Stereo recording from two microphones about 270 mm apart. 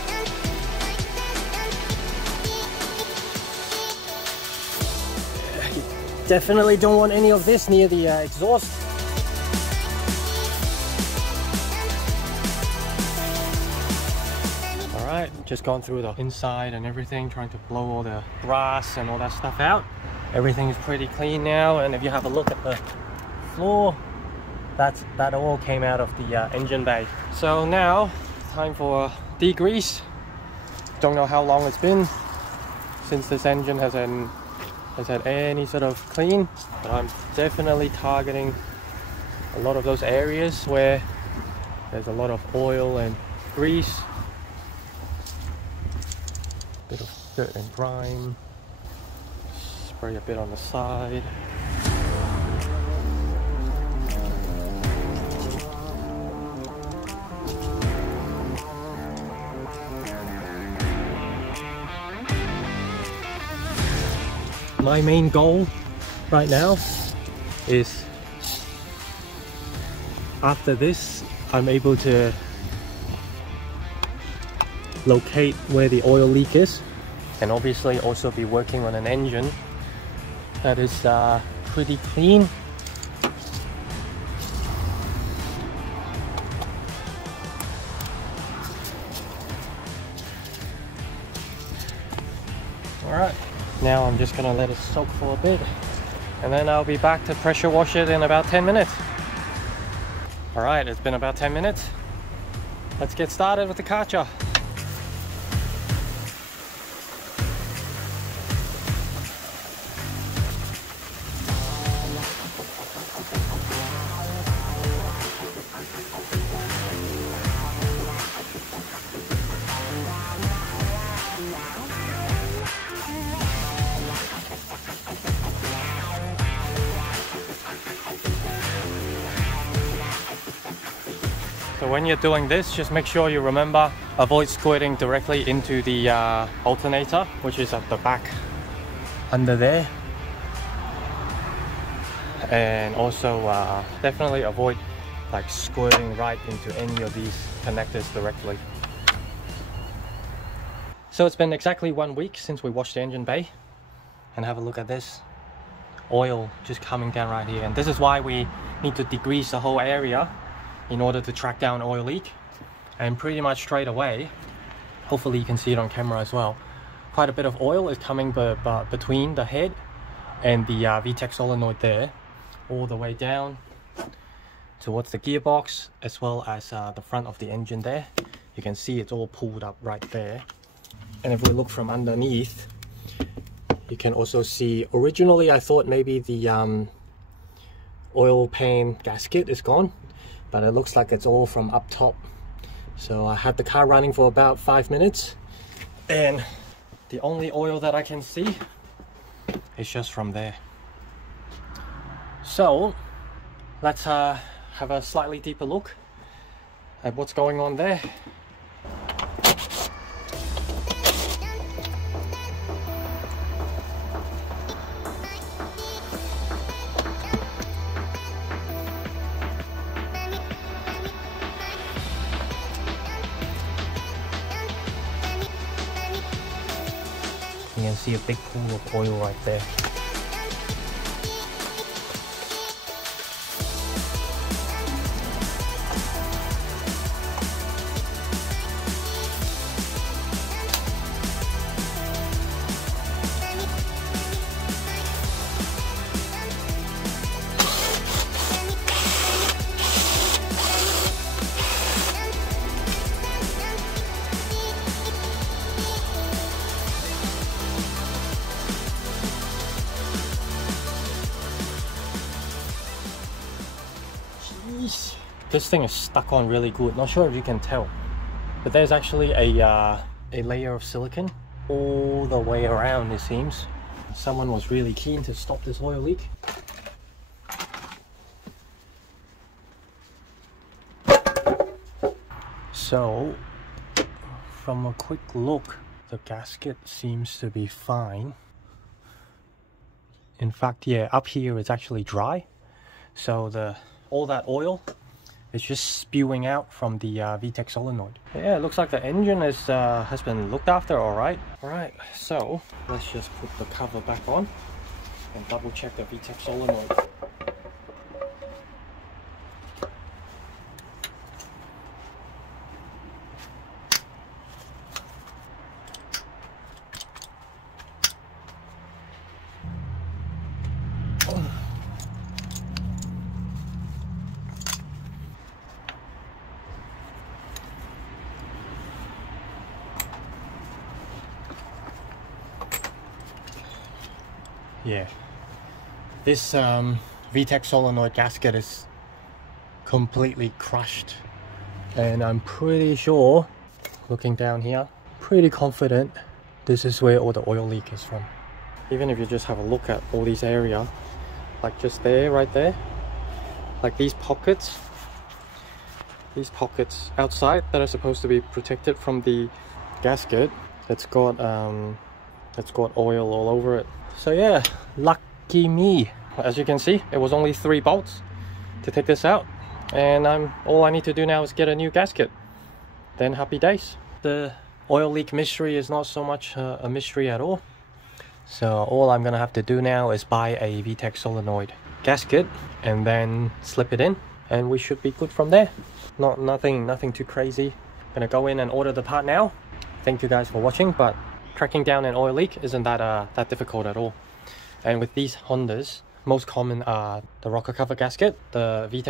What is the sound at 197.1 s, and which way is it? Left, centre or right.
Speech, centre.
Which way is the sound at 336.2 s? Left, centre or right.
Right.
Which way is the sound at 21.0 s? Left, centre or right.
Centre.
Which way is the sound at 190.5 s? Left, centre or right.
Left.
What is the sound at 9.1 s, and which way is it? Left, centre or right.
Music, centre.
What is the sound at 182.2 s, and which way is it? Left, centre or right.
Speech, left.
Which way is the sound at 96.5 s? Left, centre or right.
Centre.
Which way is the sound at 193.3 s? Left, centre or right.
Left.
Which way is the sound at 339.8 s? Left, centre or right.
Right.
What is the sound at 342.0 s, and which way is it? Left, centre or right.
Speech, centre.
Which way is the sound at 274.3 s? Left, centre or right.
Centre.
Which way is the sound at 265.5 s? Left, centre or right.
Centre.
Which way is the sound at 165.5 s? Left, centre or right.
Centre.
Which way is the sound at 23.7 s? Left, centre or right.
Centre.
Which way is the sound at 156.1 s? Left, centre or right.
Centre.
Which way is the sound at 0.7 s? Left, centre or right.
Centre.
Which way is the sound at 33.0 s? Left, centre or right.
Centre.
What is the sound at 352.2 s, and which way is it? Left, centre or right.
Speech, centre.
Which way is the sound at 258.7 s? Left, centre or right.
Centre.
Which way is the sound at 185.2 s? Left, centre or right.
Left.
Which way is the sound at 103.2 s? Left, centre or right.
Centre.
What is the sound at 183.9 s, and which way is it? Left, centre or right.
Speech, left.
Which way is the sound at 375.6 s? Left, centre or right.
Centre.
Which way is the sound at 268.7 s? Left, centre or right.
Centre.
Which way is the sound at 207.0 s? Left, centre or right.
Centre.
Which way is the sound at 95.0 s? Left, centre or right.
Right.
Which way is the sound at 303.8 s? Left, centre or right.
Left.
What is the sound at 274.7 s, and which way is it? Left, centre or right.
Speech, left.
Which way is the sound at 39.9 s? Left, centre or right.
Centre.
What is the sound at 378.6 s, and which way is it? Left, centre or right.
Speech, centre.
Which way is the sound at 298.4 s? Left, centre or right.
Centre.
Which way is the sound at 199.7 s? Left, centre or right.
Centre.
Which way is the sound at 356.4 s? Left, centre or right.
Centre.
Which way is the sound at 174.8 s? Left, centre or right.
Centre.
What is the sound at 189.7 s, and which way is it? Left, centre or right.
Speech, left.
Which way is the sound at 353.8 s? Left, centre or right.
Centre.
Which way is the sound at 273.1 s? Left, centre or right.
Centre.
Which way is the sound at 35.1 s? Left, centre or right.
Centre.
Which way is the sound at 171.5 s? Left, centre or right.
Centre.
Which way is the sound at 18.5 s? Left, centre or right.
Centre.